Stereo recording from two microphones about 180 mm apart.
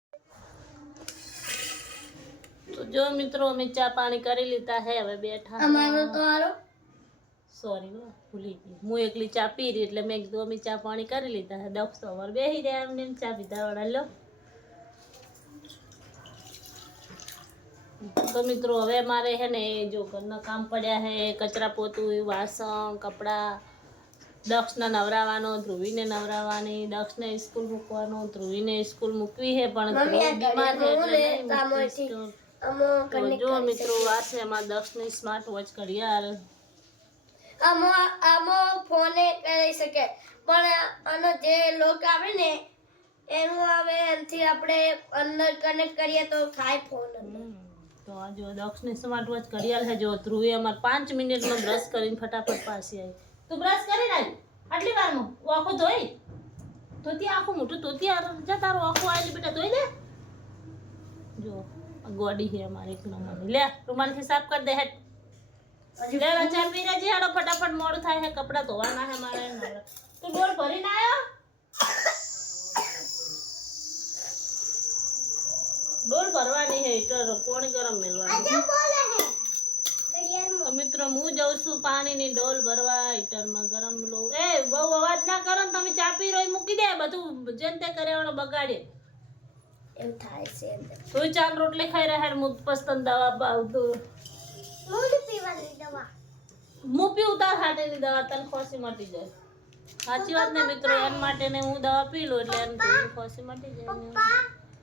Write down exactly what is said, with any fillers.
તો જો મિત્રો અમે ચા પાણી કરી લીધા હે, હવે બેઠા અમારો તો આરો સોરી ભૂલી ગઈ, હું એકલી ચા પી રહી એટલે મેં કીધું અમે ચા પાણી કરી લીધા હે. દસ સવાર બેસી રહ્યા એમને ચા પીધા વાળા. લો તો મિત્રો હવે મારે હે ને જો ઘરના કામ પડ્યા હે, કચરા પોતું, વાસણ, કપડાં, દક્ષને નવરાવાનો, ધ્રુવીને નવરાવાની, દક્ષને સ્કૂલ મૂકવાનો, ધ્રુવીને સ્કૂલ મૂકવી હે પણ બીમાર છે એટલે જો મિત્રો આ છે એમાં દક્ષની સ્માર્ટ વોચ ઘડિયાળ. આમો આમો ફોને કરી શકે પણ આનો જે લોક આવે ને એનું આવે એનથી આપણે અંદર કનેક્ટ કરીએ તો થાય ફોન. તો આ જો દક્ષની સ્માર્ટ વોચ ઘડિયાળ છે. જો ધ્રુવી અમાર પાંચ મિનિટમાં બ્રશ કરીને ફટાફટ પાછી આવી. તું બ્રશ કરી નાખ આટલી વારમાં, આખું ધોઈ ધોતી આખું મોટું ધોતી જા તારું આખું આવી બેટા ધોઈ દે. જો ગોડી છે અમારી એક નંબરની. લે રૂમાલથી સાફ કરી દે. હેટ લે ચા પી રે જી. હાડો ફટાફટ મોડું થાય છે, કપડાં ધોવાના છે મારે. તું ડોર ભરીને આવ્યો? ડોર ભરવાની છે, હીટર પાણી ગરમ મેળવાની. તો મિત્રો હું જાઉં છું પાણીની ડોલ ભરવા, હીટરમાં ગરમ લો. એ બહુ અવાજ ના કરો ને, તમે ચા પી રહી મૂકી દે. બધું જેમ તે કર્યાવાળો બગાડે એવું થાય છે. તું ચાલ રોટલી ખાઈ રહ્યા. હું પસંદ દવા પાવતું હું પીવાની દવા હું પીવું તાર હાટેની દવા તને ખોસી મટી જાય. સાચી વાત ને મિત્રો, એન માટે ને હું દવા પી લઉં એટલે એને ખોસી મટી જાય.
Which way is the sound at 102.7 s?
10° left (ahead or behind).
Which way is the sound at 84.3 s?
Centre (ahead or behind).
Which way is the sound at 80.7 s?
5° right (ahead or behind).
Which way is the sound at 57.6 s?
5° right (ahead or behind).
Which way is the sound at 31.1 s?
55° left (ahead or behind).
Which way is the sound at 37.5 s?
50° left (ahead or behind).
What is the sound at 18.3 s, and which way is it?
A woman's voice, 5° right (ahead or behind).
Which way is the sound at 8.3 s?
Centre (ahead or behind).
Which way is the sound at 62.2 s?
5° right (ahead or behind).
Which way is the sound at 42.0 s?
50° left (ahead or behind).